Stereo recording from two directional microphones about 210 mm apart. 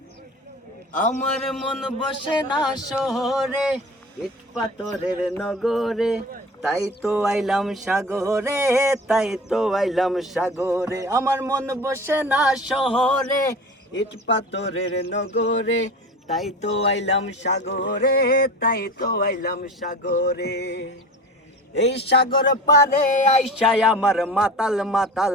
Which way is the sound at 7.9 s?
15° right (ahead or behind).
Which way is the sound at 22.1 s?
60° left (ahead or behind).